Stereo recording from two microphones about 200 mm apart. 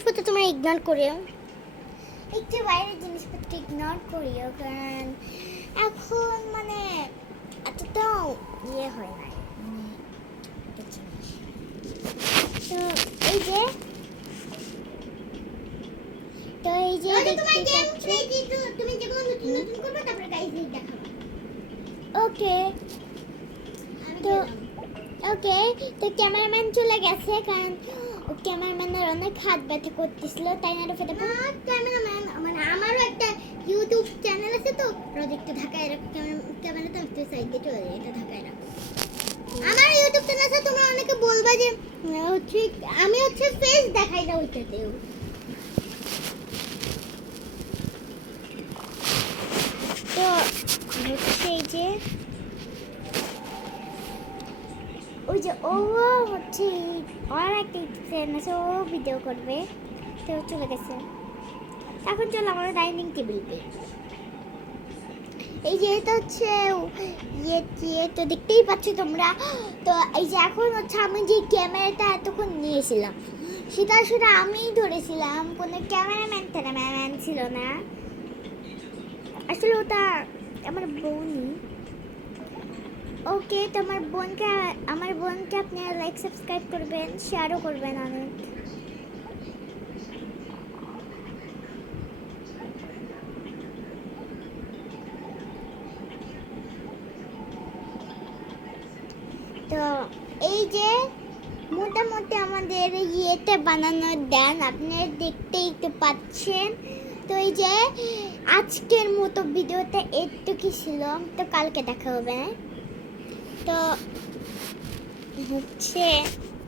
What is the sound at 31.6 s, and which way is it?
A child's voice, 50° left (ahead or behind).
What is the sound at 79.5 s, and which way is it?
A child's voice, 10° left (ahead or behind).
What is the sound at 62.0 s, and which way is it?
A child's voice, 10° left (ahead or behind).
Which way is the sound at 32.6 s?
40° left (ahead or behind).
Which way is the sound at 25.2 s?
20° left (ahead or behind).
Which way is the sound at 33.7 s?
40° left (ahead or behind).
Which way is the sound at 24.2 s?
20° left (ahead or behind).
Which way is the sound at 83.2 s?
10° left (ahead or behind).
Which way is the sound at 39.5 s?
45° left (ahead or behind).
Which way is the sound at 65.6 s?
15° left (ahead or behind).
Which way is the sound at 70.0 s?
15° left (ahead or behind).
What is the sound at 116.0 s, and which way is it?
Child singing, 30° left (ahead or behind).